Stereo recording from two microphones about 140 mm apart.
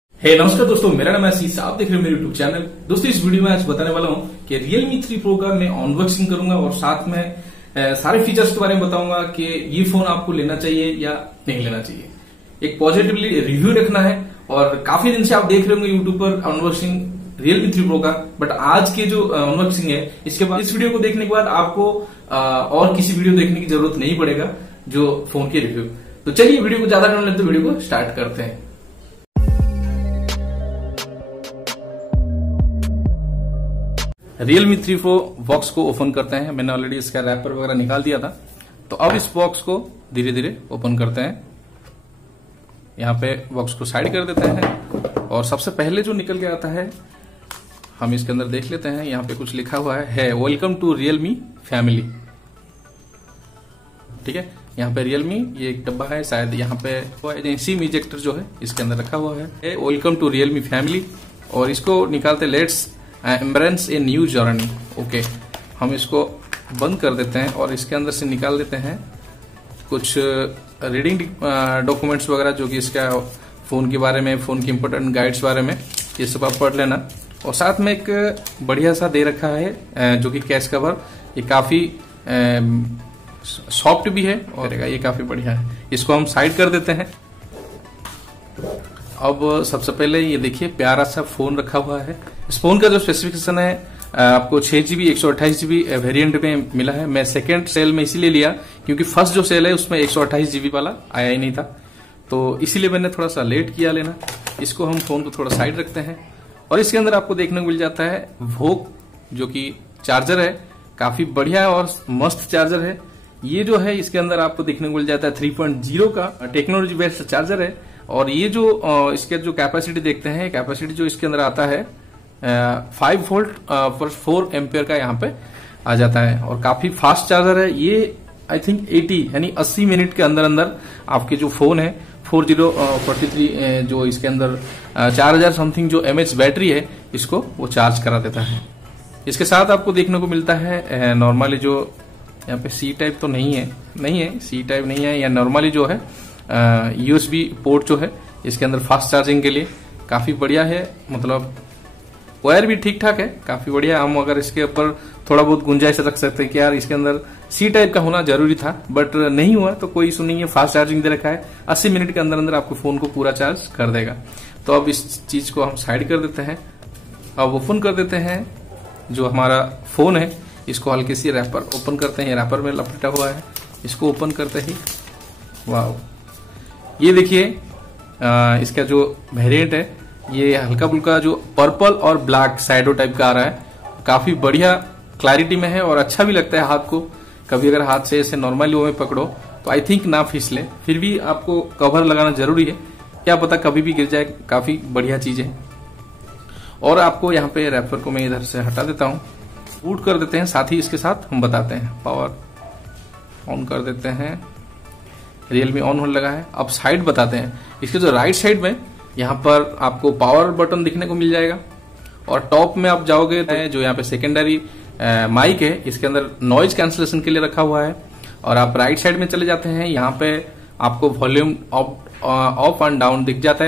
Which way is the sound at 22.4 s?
10° left (ahead or behind).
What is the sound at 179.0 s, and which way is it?
A man's voice, 10° left (ahead or behind).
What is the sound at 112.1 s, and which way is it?
Music, 25° left (ahead or behind).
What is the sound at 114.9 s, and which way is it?
Speech, 5° left (ahead or behind).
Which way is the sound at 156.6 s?
15° left (ahead or behind).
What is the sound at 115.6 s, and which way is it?
A man's voice, 20° right (ahead or behind).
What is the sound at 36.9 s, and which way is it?
Speech, 25° left (ahead or behind).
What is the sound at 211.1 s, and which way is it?
A man's voice, centre (ahead or behind).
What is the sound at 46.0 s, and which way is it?
Speech, 20° left (ahead or behind).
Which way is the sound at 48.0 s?
10° left (ahead or behind).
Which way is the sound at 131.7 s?
5° right (ahead or behind).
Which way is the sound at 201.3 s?
10° left (ahead or behind).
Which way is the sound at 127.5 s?
15° right (ahead or behind).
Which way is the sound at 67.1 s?
Centre (ahead or behind).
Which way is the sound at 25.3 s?
10° left (ahead or behind).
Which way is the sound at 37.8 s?
15° left (ahead or behind).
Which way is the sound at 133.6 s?
30° right (ahead or behind).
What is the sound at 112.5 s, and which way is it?
A man's voice, 15° right (ahead or behind).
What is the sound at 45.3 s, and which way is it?
A man's voice, centre (ahead or behind).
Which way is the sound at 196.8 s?
5° left (ahead or behind).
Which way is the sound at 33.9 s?
Centre (ahead or behind).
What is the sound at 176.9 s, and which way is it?
Speech, 5° left (ahead or behind).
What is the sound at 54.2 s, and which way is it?
A man's voice, centre (ahead or behind).